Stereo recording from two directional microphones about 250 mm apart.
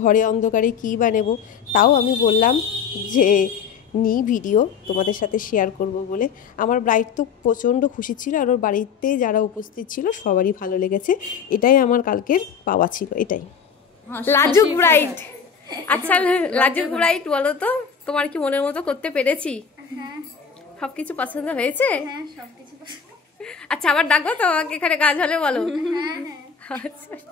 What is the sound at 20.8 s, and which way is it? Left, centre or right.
A woman's voice, centre.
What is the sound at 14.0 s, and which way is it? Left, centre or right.
A woman's voice, centre.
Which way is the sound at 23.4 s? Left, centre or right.
Centre.